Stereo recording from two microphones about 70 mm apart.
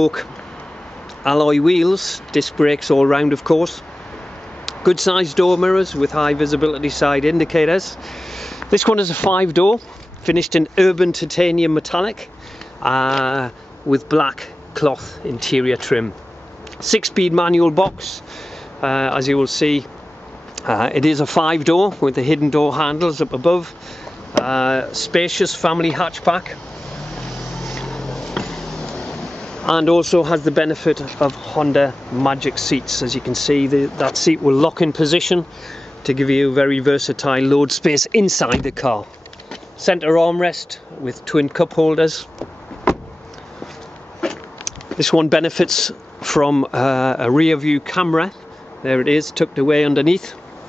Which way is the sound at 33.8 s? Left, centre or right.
Centre.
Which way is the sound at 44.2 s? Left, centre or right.
Centre.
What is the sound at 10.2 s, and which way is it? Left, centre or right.
Speech, centre.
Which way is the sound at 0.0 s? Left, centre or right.
Centre.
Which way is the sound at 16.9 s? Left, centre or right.
Centre.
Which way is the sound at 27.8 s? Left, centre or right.
Centre.